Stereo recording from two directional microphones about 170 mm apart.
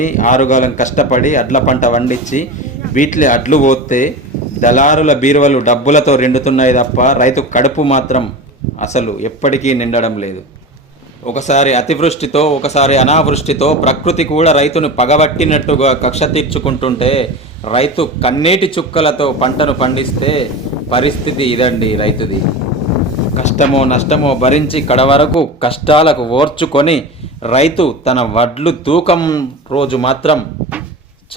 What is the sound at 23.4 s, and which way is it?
A man's voice, 40° left (ahead or behind).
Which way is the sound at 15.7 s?
40° left (ahead or behind).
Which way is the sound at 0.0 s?
50° left (ahead or behind).